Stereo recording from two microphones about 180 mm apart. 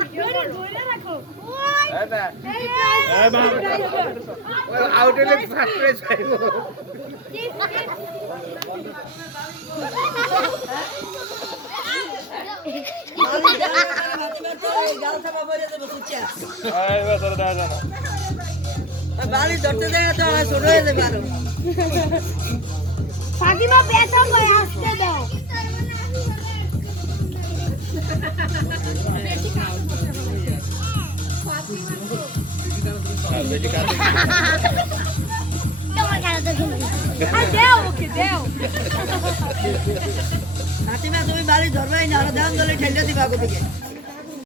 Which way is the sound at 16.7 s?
35° left (ahead or behind).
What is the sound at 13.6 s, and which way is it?
Speech, centre (ahead or behind).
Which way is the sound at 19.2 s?
65° right (ahead or behind).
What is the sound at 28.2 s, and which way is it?
Speech, 45° right (ahead or behind).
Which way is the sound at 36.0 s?
10° left (ahead or behind).